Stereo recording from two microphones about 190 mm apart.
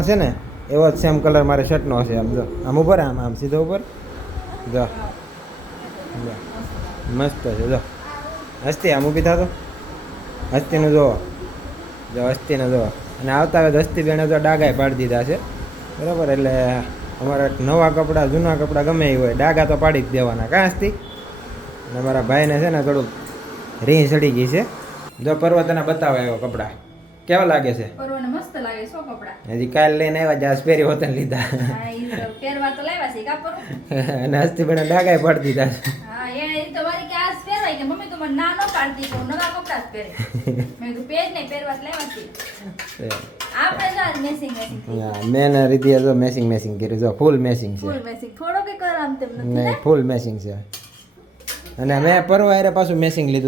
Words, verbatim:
છે ને એવો જ સેમ કલર મારે શર્ટનો હશે. આમ જો આમ ઉપર આમ આમ સીધો ઉપર જો મસ્ત છે. જો હસ્તી આમ ઊભી થતો હસ્તીનું જોવો જો હસ્તીને જોવો. અને આવતા હવે હસ્તી બેને તો ડાઘાએ પાડી દીધા છે બરાબર. એટલે અમારા નવા કપડાં જૂના કપડાં ગમે એ હોય ડાઘા તો પાડી જ દેવાના કાં હસ્તી. અને મારા ભાઈને છે ને થોડુંક રીંહ ચડી ગઈ છે. જો પર્વતને બતાવે એવો કપડાં કેવા લાગે છે? પર્વને મસ્ત લાગે છે કપડાં. હજી કાલ લઈને આવ્યા જ આજ પહેરી હોતન લીધા. હા ઈ પહેરવા તો લાવ્યા છે કા પર. અને હસ્તી બેને ડાઘાએ પાડી દીધા છે. હા એ તો વારી કે આજ પહેરાય કે મમ્મી તો મને ના નો પાડતી તો નવા કપડાં જ પહેરે. મેં તો પેજ ને પહેરવા જ લાવ્યા છે. આપણે જ મેસિંગ મેસિંગ. હા મેં ને રીતિએ જો મેસિંગ મેસિંગ કર્યું. જો ફૂલ મેસિંગ છે. ફૂલ મેસિંગ થોડો કે કર આમ તેમ નથી ને ફૂલ મેસિંગ છે. અને મેં પરવા હારે પાછું મેસિંગ લીધું.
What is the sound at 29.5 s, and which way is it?
A man's voice, 10° right (ahead or behind).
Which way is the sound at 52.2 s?
35° right (ahead or behind).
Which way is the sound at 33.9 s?
10° right (ahead or behind).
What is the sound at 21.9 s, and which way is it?
A man's voice, 10° right (ahead or behind).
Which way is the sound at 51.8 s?
15° right (ahead or behind).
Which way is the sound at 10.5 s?
15° right (ahead or behind).